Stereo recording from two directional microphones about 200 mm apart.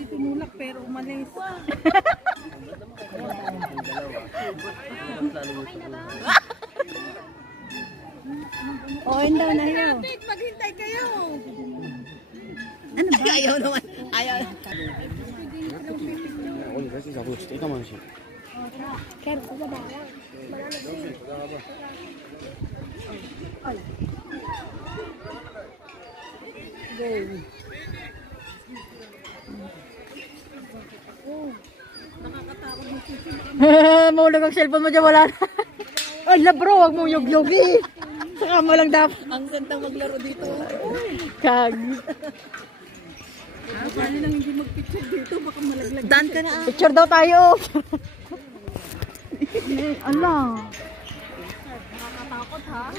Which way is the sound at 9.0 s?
30° right (ahead or behind).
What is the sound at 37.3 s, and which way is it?
A man's voice, 25° left (ahead or behind).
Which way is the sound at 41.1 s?
25° left (ahead or behind).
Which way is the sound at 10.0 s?
55° left (ahead or behind).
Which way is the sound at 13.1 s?
40° left (ahead or behind).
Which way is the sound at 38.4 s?
35° left (ahead or behind).